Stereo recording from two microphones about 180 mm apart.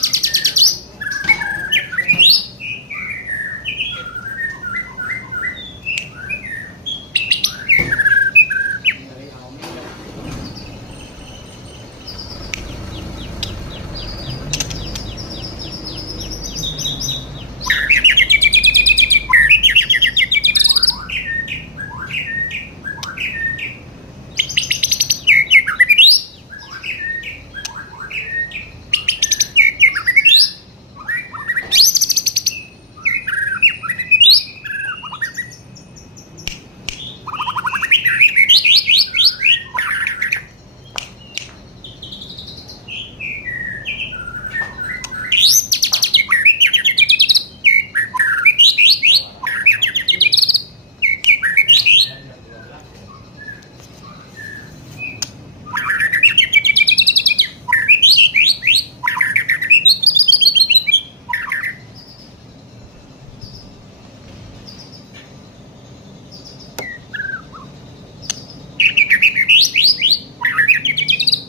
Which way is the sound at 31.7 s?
70° right (ahead or behind).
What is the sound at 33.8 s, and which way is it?
Bird, 20° right (ahead or behind).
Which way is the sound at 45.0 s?
75° right (ahead or behind).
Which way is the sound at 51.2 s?
20° right (ahead or behind).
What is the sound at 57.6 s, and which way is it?
Bird, 15° right (ahead or behind).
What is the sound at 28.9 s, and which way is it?
Bird, 15° right (ahead or behind).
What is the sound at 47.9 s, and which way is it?
Bird, 20° right (ahead or behind).